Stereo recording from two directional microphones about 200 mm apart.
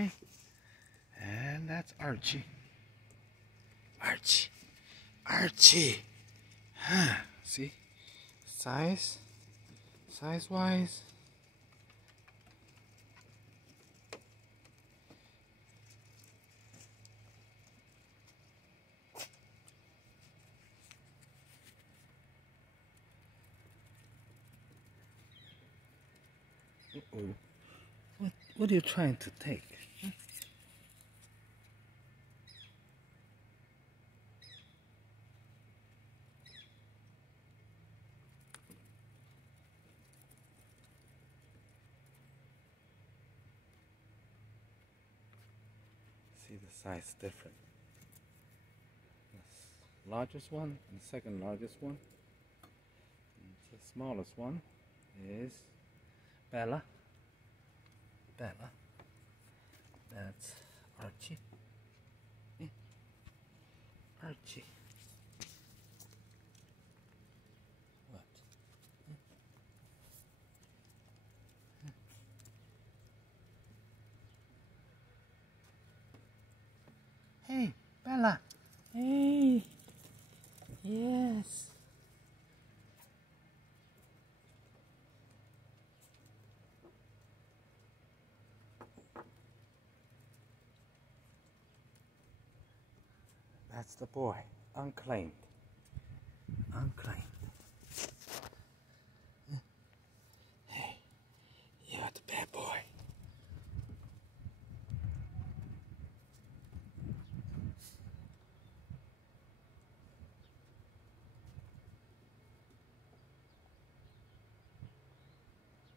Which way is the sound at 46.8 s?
5° right (ahead or behind).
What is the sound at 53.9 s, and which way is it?
Speech, 5° left (ahead or behind).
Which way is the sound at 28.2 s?
30° right (ahead or behind).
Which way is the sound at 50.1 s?
5° right (ahead or behind).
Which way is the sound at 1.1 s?
5° right (ahead or behind).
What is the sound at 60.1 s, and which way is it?
Speech, 5° right (ahead or behind).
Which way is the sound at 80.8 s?
25° right (ahead or behind).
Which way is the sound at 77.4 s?
15° right (ahead or behind).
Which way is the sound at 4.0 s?
10° right (ahead or behind).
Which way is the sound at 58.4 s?
Centre (ahead or behind).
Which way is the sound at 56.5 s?
Centre (ahead or behind).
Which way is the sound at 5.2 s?
15° right (ahead or behind).